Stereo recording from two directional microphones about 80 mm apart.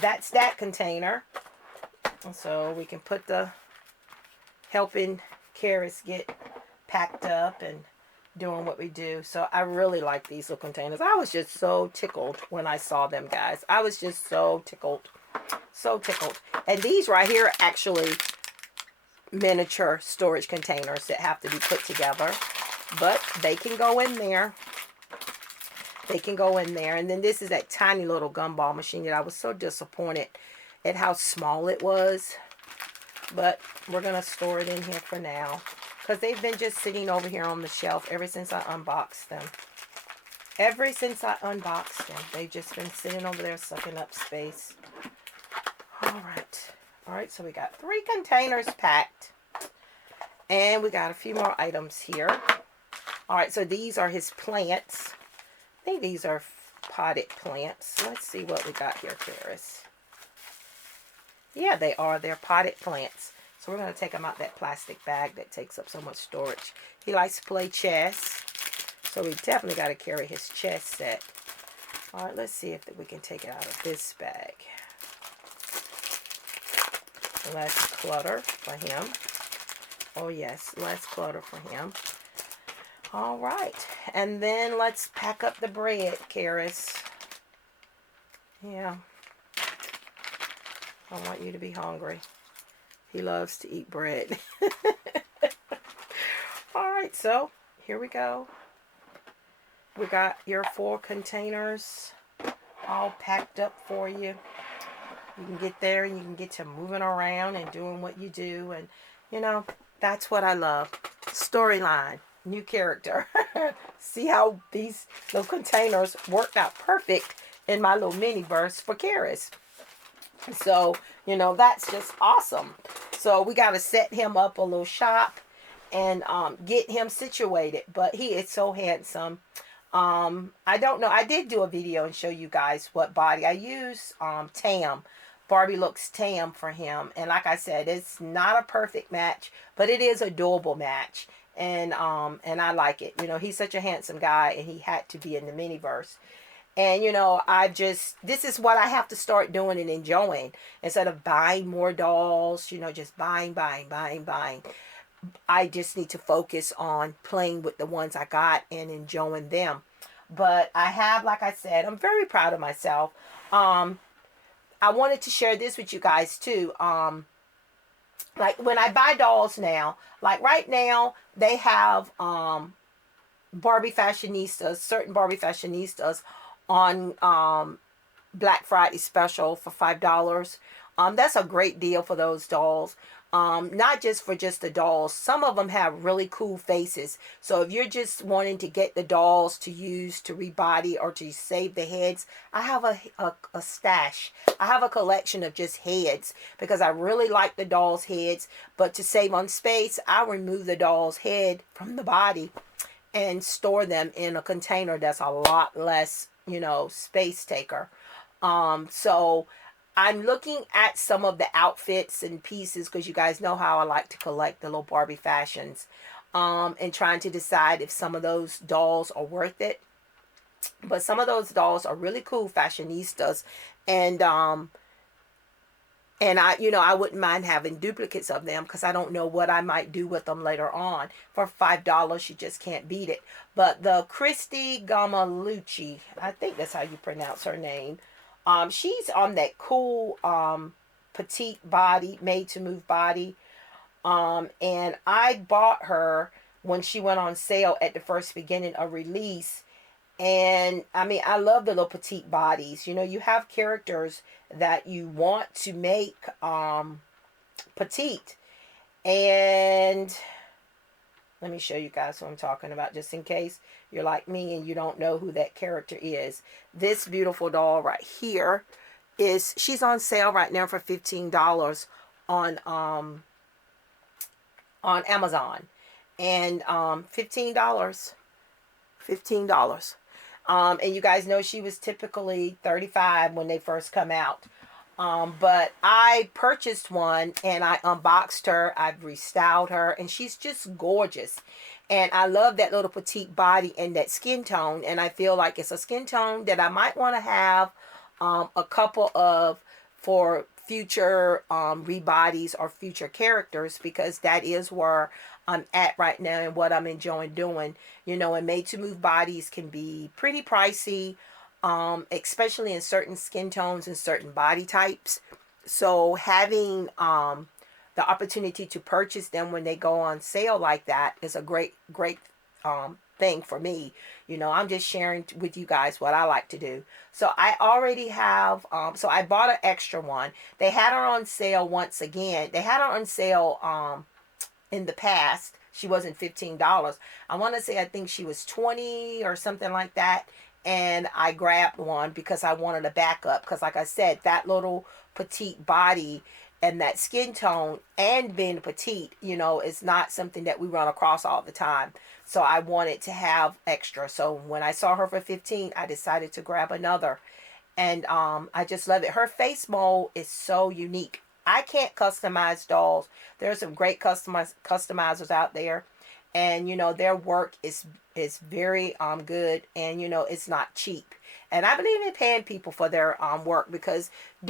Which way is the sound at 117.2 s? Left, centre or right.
Left.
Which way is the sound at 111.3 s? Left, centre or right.
Left.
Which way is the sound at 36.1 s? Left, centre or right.
Left.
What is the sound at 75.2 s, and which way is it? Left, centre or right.
Crumpling, left.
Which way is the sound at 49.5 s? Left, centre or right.
Centre.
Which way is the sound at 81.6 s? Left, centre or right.
Left.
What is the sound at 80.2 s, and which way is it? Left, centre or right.
Speech, left.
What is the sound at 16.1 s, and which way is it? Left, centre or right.
Speech, centre.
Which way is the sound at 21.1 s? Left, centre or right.
Left.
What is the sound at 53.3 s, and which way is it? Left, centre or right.
Speech, left.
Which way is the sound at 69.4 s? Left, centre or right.
Left.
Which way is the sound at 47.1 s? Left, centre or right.
Left.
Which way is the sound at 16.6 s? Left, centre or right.
Left.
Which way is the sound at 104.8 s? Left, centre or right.
Centre.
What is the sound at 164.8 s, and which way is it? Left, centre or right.
Speech, left.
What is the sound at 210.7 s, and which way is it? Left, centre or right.
Speech, left.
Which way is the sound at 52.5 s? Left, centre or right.
Centre.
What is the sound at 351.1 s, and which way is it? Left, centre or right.
Speech, left.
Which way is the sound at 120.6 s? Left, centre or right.
Left.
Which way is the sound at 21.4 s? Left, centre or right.
Centre.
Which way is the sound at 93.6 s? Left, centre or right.
Left.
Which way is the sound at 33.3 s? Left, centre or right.
Left.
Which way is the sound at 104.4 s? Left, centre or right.
Centre.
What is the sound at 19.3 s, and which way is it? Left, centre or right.
Speech, left.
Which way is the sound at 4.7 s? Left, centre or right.
Left.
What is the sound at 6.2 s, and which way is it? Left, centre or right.
Speech, centre.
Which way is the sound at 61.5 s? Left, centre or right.
Left.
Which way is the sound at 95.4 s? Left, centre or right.
Left.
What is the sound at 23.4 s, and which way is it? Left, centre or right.
Speech, left.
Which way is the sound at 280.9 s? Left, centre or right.
Left.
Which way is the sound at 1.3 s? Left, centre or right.
Centre.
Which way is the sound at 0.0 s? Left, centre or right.
Left.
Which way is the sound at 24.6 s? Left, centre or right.
Centre.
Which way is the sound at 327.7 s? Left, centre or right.
Left.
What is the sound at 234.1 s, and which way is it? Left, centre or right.
Speech, left.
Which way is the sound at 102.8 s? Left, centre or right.
Left.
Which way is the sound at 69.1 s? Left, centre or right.
Left.